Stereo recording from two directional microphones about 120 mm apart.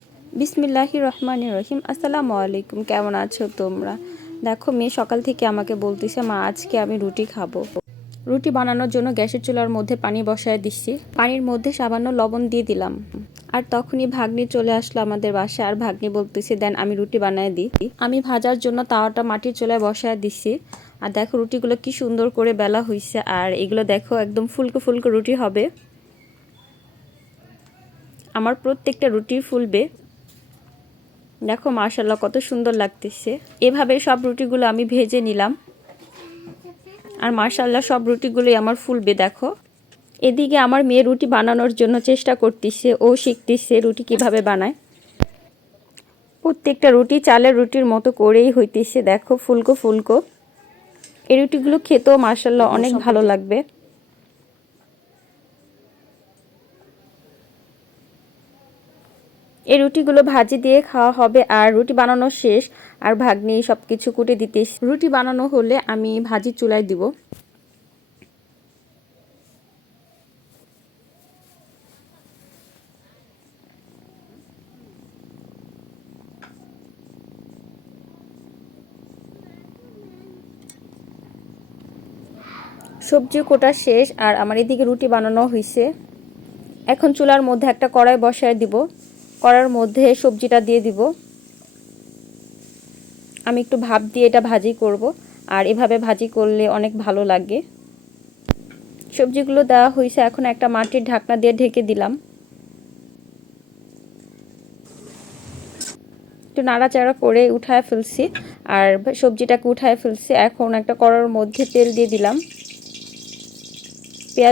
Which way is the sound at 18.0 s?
35° left (ahead or behind).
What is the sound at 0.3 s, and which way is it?
A woman's voice, 25° left (ahead or behind).